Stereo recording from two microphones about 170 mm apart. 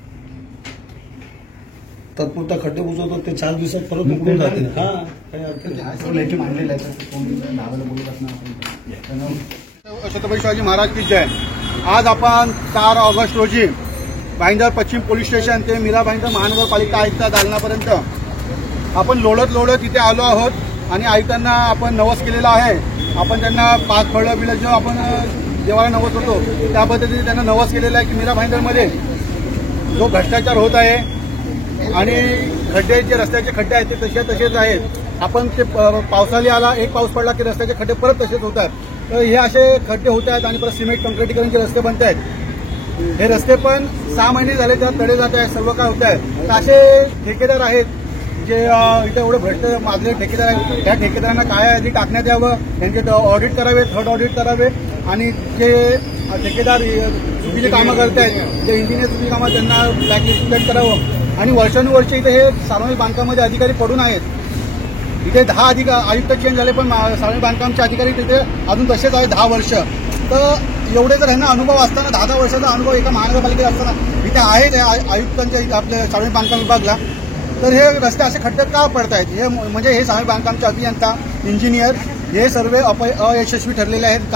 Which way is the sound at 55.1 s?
15° right (ahead or behind).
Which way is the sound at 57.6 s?
20° right (ahead or behind).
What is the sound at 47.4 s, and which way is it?
Speech, 15° right (ahead or behind).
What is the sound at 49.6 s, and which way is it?
Speech, 15° right (ahead or behind).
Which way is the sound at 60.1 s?
15° right (ahead or behind).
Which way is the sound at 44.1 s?
15° right (ahead or behind).